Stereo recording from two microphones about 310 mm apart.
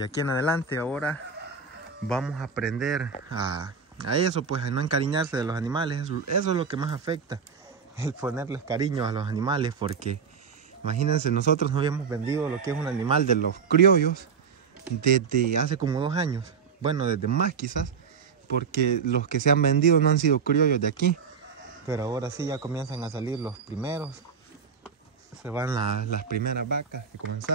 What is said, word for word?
De aquí en adelante ahora vamos a aprender a, a eso, pues a no encariñarse de los animales. Eso, eso es lo que más afecta, el ponerles cariño a los animales, porque imagínense, nosotros no habíamos vendido lo que es un animal de los criollos desde hace como dos años. Bueno, desde más quizás, porque los que se han vendido no han sido criollos de aquí. Pero ahora sí ya comienzan a salir los primeros. Se van la, las primeras vacas que comenzaron.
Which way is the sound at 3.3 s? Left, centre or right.
Centre.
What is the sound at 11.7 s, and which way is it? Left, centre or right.
Speech, centre.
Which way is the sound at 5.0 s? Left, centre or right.
Centre.